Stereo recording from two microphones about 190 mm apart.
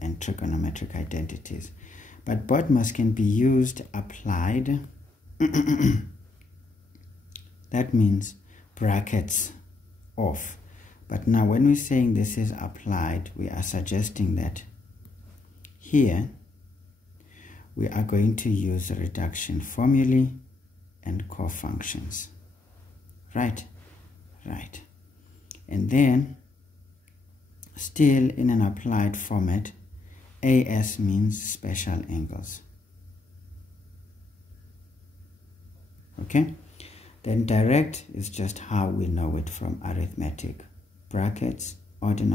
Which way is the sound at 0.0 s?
40° left (ahead or behind).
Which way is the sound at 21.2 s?
45° left (ahead or behind).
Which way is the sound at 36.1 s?
40° left (ahead or behind).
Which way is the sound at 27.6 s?
40° left (ahead or behind).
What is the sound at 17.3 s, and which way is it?
Speech, 40° left (ahead or behind).